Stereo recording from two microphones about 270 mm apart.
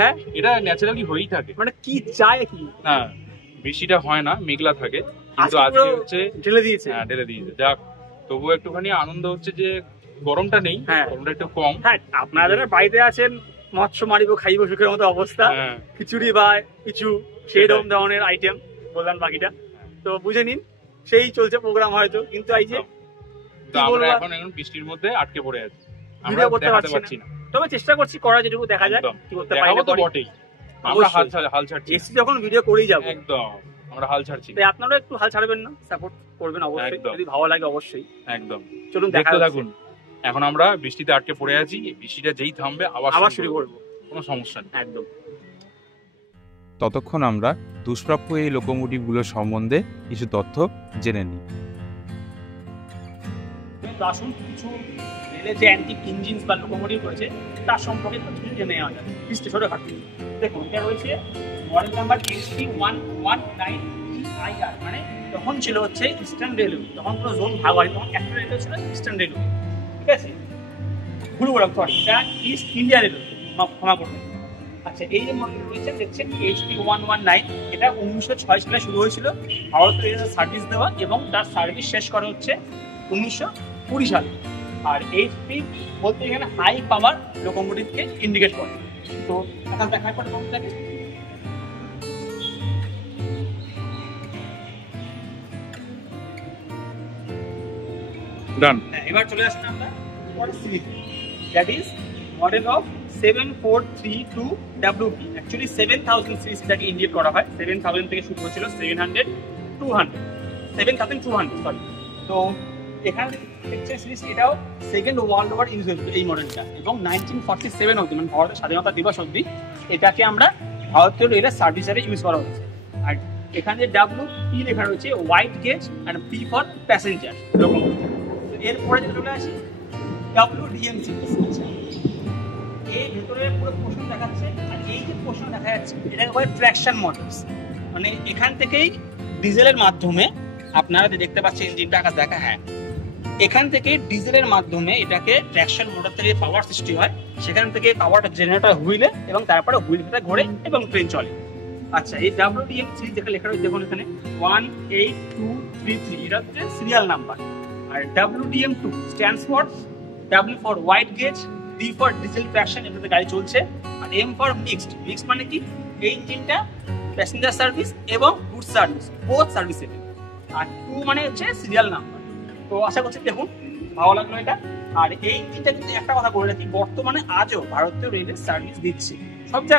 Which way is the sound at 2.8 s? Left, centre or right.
Centre.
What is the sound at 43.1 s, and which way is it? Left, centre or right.
Speech, centre.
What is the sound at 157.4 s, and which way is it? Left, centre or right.
Speech, centre.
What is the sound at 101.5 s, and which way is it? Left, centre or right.
A man's voice, centre.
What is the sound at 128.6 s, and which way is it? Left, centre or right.
Speech, centre.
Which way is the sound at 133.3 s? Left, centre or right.
Centre.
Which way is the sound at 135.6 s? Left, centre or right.
Centre.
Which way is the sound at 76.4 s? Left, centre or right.
Centre.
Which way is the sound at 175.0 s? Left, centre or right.
Centre.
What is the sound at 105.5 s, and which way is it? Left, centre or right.
A man's voice, centre.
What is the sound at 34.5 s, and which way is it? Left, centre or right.
Speech, centre.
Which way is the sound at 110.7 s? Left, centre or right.
Centre.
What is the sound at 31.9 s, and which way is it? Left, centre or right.
Speech, centre.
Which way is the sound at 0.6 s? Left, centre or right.
Left.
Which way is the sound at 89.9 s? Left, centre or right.
Centre.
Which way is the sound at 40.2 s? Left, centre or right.
Centre.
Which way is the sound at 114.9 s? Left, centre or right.
Centre.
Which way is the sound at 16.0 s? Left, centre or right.
Centre.